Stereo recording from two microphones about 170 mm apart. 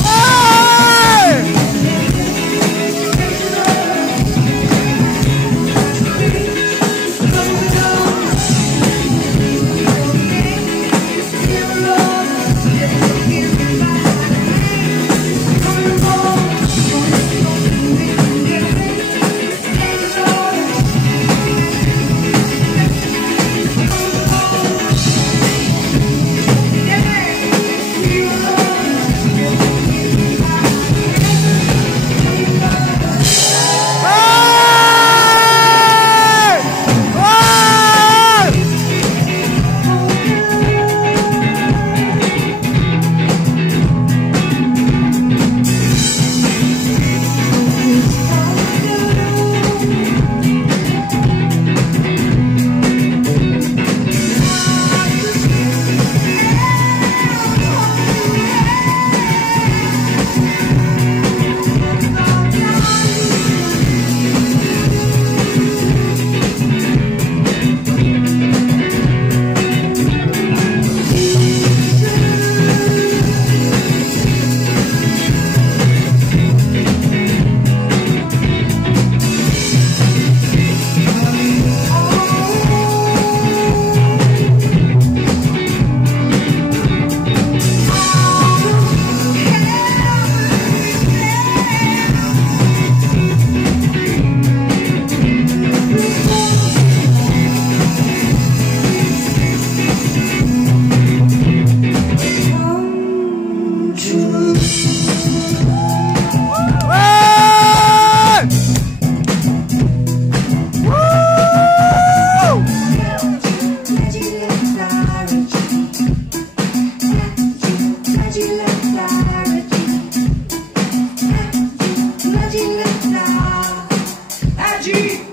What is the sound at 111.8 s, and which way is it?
Music, 20° left (ahead or behind).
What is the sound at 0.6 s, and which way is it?
Music, 15° left (ahead or behind).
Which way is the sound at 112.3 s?
5° left (ahead or behind).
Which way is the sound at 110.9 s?
10° left (ahead or behind).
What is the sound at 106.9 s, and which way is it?
Music, 10° left (ahead or behind).